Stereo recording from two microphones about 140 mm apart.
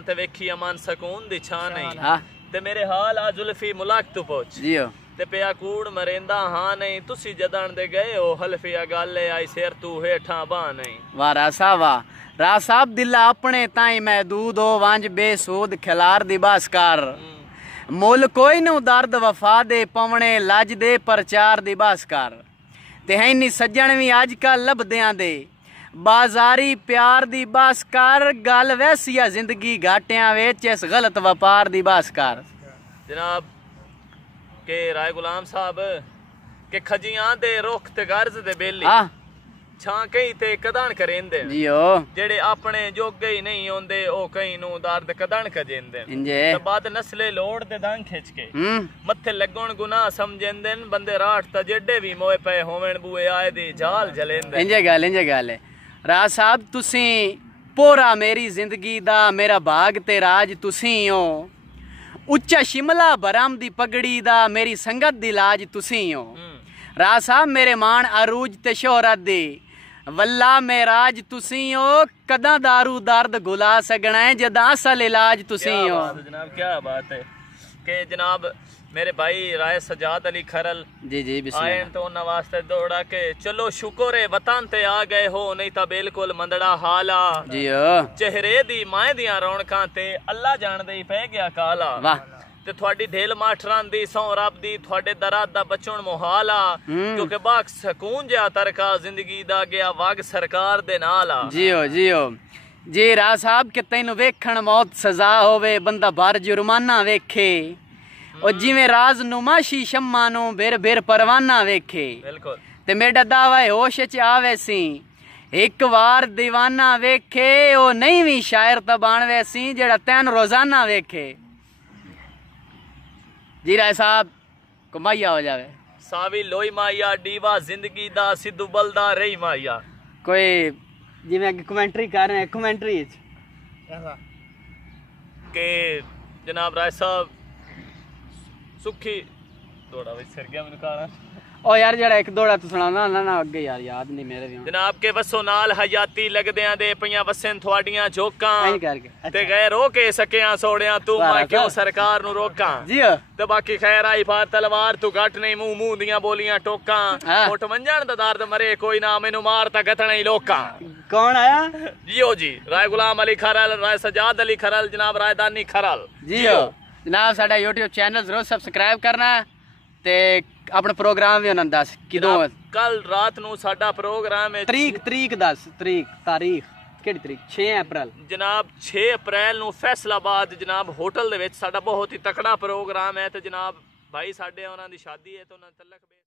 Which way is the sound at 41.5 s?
5° left (ahead or behind).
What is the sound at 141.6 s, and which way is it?
Speech, 5° left (ahead or behind).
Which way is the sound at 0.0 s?
Centre (ahead or behind).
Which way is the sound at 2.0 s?
10° left (ahead or behind).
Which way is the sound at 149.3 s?
5° right (ahead or behind).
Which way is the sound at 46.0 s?
10° left (ahead or behind).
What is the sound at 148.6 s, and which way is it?
Speech, 10° left (ahead or behind).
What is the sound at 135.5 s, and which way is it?
Speech, 15° right (ahead or behind).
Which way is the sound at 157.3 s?
10° left (ahead or behind).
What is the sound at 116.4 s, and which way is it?
Speech, 5° left (ahead or behind).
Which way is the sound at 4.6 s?
10° left (ahead or behind).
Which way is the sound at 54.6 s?
5° left (ahead or behind).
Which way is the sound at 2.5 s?
5° right (ahead or behind).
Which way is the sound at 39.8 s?
5° right (ahead or behind).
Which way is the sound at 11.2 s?
5° left (ahead or behind).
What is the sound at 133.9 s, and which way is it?
Speech, 30° right (ahead or behind).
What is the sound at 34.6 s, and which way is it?
Speech, 5° right (ahead or behind).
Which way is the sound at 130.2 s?
10° left (ahead or behind).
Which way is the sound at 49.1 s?
5° right (ahead or behind).